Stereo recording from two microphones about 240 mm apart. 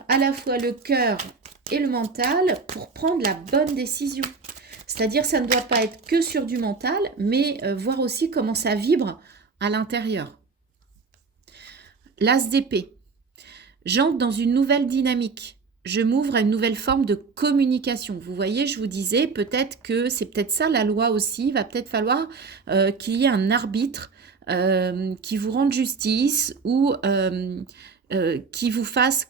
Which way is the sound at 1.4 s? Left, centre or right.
Right.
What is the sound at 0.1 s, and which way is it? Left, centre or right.
Speech, right.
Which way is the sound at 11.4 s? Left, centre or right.
Right.